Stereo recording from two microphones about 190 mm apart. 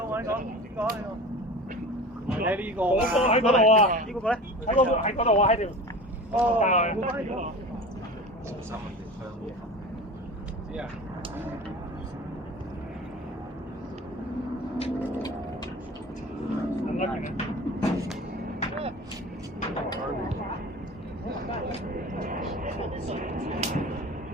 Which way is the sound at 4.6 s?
35° left (ahead or behind).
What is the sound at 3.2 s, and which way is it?
Speech, 35° left (ahead or behind).